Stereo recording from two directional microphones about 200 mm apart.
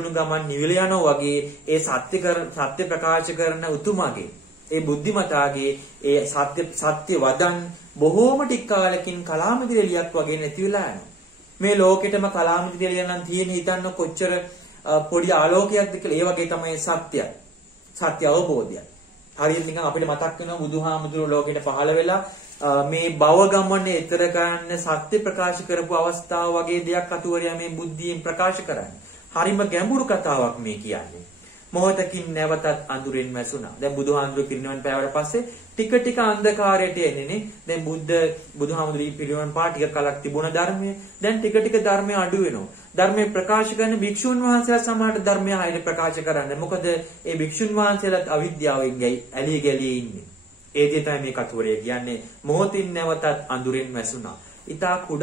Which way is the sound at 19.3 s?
20° left (ahead or behind).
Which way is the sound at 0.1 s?
15° left (ahead or behind).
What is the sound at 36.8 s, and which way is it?
A man's voice, 10° left (ahead or behind).